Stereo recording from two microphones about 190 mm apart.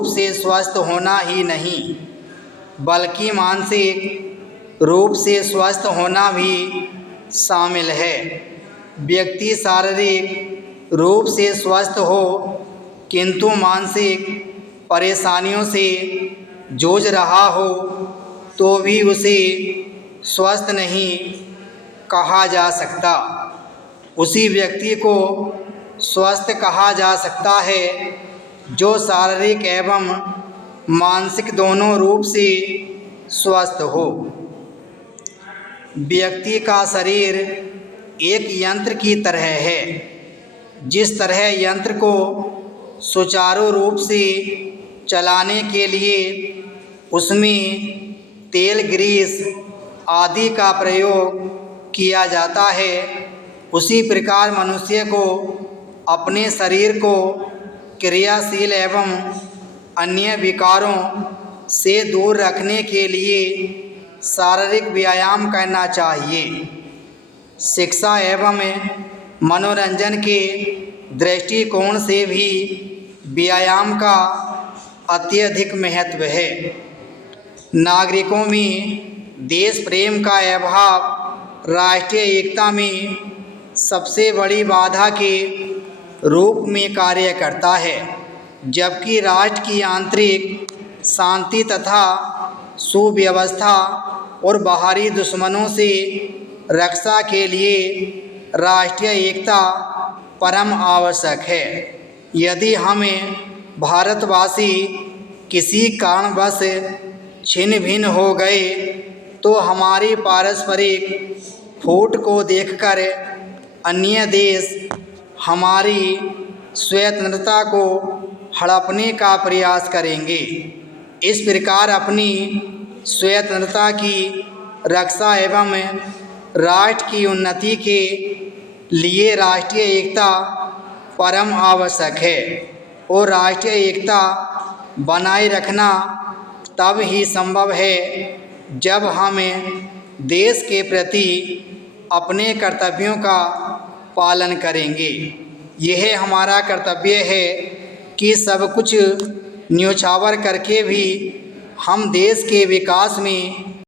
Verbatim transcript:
से स्वस्थ होना ही नहीं बल्कि मानसिक रूप से स्वस्थ होना भी शामिल है। व्यक्ति शारीरिक रूप से स्वस्थ हो किंतु मानसिक परेशानियों से जूझ रहा हो तो भी उसे स्वस्थ नहीं कहा जा सकता। उसी व्यक्ति को स्वस्थ कहा जा सकता है जो शारीरिक एवं मानसिक दोनों रूप से स्वस्थ हो। व्यक्ति का शरीर एक यंत्र की तरह है। जिस तरह यंत्र को सुचारू रूप से चलाने के लिए उसमें तेल, ग्रीस आदि का प्रयोग किया जाता है, उसी प्रकार मनुष्य को अपने शरीर को क्रियाशील एवं अन्य विकारों से दूर रखने के लिए शारीरिक व्यायाम करना चाहिए। शिक्षा एवं मनोरंजन के दृष्टिकोण से भी व्यायाम का अत्यधिक महत्व है। नागरिकों में देश प्रेम का अभाव राष्ट्रीय एकता में सबसे बड़ी बाधा के रूप में कार्य करता है, जबकि राष्ट्र की आंतरिक शांति तथा सुव्यवस्था और बाहरी दुश्मनों से रक्षा के लिए राष्ट्रीय एकता परम आवश्यक है। यदि हमें भारतवासी किसी कारणवश छिन्न भिन्न हो गए तो हमारी पारस्परिक फूट को देखकर अन्य देश हमारी स्वतंत्रता को हड़पने का प्रयास करेंगे। इस प्रकार अपनी स्वतंत्रता की रक्षा एवं राष्ट्र की उन्नति के लिए राष्ट्रीय एकता परम आवश्यक है और राष्ट्रीय एकता बनाए रखना तब ही संभव है जब हम देश के प्रति अपने कर्तव्यों का पालन करेंगे। यह हमारा कर्तव्य है कि सब कुछ न्योछावर करके भी हम देश के विकास में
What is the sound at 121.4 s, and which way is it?
A man's voice, 5° left (ahead or behind).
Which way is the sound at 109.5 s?
5° left (ahead or behind).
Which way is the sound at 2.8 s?
10° left (ahead or behind).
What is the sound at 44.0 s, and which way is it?
Speech, 10° left (ahead or behind).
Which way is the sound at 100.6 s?
5° left (ahead or behind).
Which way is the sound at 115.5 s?
5° left (ahead or behind).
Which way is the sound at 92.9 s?
10° left (ahead or behind).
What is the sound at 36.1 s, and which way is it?
A man's voice, 10° left (ahead or behind).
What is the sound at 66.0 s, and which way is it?
Speech, 10° left (ahead or behind).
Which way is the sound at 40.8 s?
10° left (ahead or behind).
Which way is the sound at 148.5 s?
5° left (ahead or behind).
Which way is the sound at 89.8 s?
5° left (ahead or behind).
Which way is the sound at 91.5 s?
10° left (ahead or behind).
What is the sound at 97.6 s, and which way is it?
A man's voice, 10° left (ahead or behind).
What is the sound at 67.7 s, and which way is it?
Speech, 10° left (ahead or behind).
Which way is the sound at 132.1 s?
55° left (ahead or behind).